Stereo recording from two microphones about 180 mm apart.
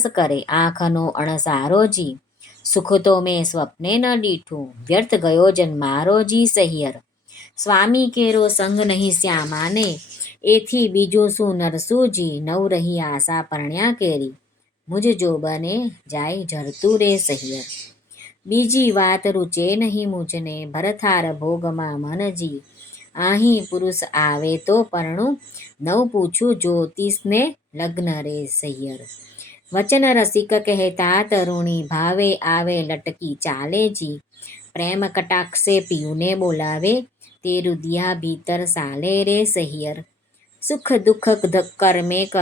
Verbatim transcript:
કરે આંખનો અણસારો જી, સુખ તો મેં સ્વપ્ને ન દીઠું, વ્યર્થ ગયો જન્મારો જી સહિયર. સ્વામી કેરો સંગ નહીં શ્યામાને, એથી બીજું શું નરસુજી, નવ રહી આશા પરણ્યા કેરી, મુજ જો બને જાય જરતું રે સહિયર. બીજી વાત રૂચે નહીં મુજને, ભરથાર ભોગમાં મનજી, અહીં પુરુષ આવે તો પરણું, નવ પૂછું જ્યોતિષને લગ્ન રે સહિયર. વચન રસિક કહેતા તરુણી, ભાવે આવે લટકી ચાલે જી, પ્રેમ કટાક્ષે પિયુને બોલાવે, તે રુદિયા ભીતર સાલે રે સહિયર. સુખ દુઃખ કર્મે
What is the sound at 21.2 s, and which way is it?
Speech, 15° left (ahead or behind).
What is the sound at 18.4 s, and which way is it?
Speech, 15° left (ahead or behind).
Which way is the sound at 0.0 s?
25° left (ahead or behind).